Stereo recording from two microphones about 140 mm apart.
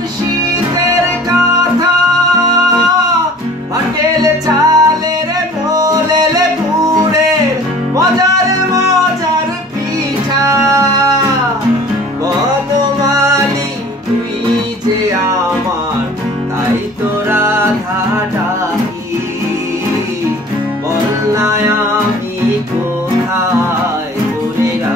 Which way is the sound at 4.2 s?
25° right (ahead or behind).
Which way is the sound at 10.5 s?
25° right (ahead or behind).